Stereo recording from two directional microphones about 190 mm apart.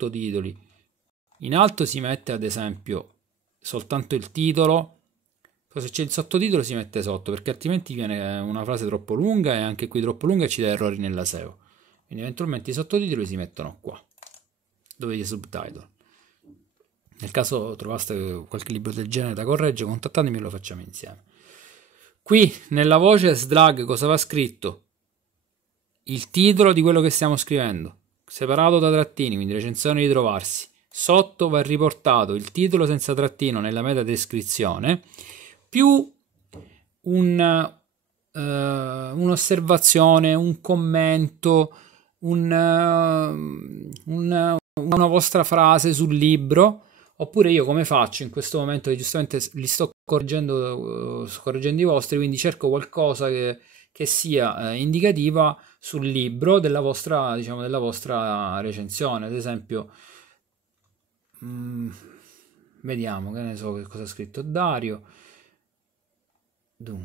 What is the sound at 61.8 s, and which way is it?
Speech, 45° right (ahead or behind).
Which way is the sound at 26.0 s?
30° right (ahead or behind).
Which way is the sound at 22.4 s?
45° right (ahead or behind).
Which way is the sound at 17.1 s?
40° right (ahead or behind).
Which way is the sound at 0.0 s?
40° right (ahead or behind).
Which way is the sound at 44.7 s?
45° right (ahead or behind).